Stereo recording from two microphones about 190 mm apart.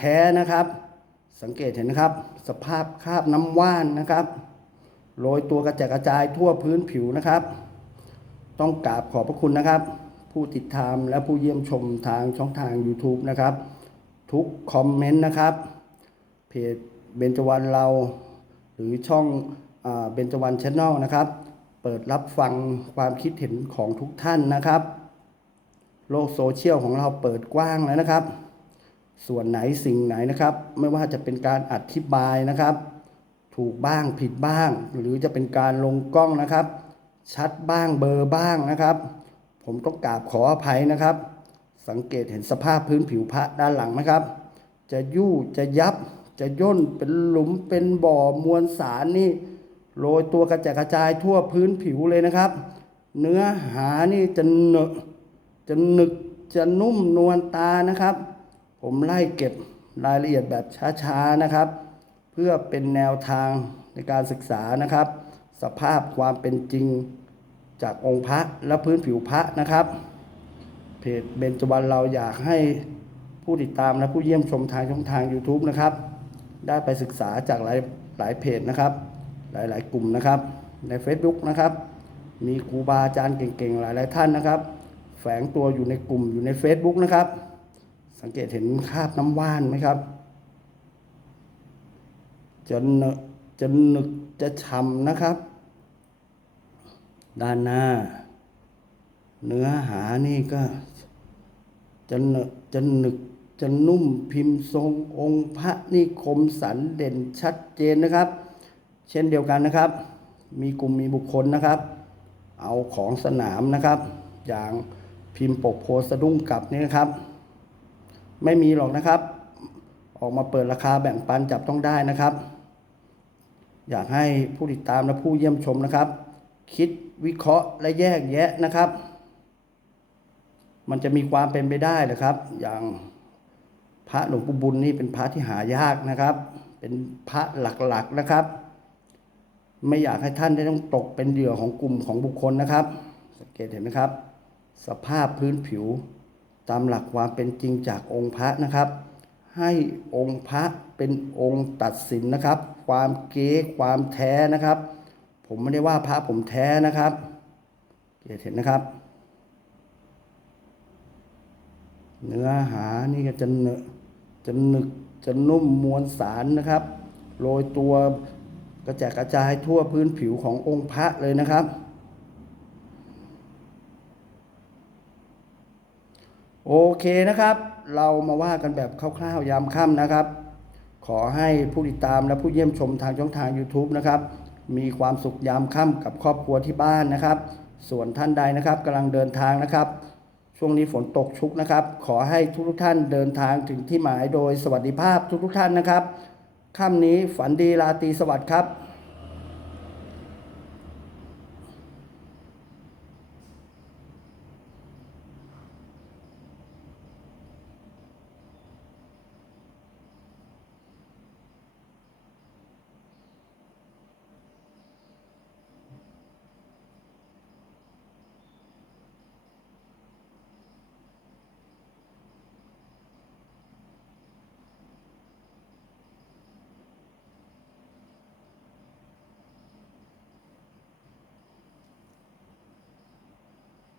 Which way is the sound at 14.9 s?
55° left (ahead or behind).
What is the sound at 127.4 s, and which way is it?
Speech, 10° left (ahead or behind).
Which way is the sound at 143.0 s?
10° left (ahead or behind).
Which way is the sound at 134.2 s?
5° left (ahead or behind).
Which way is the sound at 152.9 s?
60° left (ahead or behind).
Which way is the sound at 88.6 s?
5° left (ahead or behind).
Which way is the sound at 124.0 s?
55° left (ahead or behind).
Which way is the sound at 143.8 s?
10° left (ahead or behind).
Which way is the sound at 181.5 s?
10° left (ahead or behind).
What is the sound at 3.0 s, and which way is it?
A man's voice, 10° left (ahead or behind).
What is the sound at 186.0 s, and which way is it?
A man's voice, 5° left (ahead or behind).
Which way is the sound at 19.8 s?
30° left (ahead or behind).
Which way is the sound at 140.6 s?
5° left (ahead or behind).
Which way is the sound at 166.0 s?
10° left (ahead or behind).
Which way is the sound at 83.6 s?
10° left (ahead or behind).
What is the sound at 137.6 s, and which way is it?
Speech, 10° left (ahead or behind).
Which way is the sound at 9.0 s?
10° left (ahead or behind).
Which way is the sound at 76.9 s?
10° left (ahead or behind).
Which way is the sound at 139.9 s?
10° left (ahead or behind).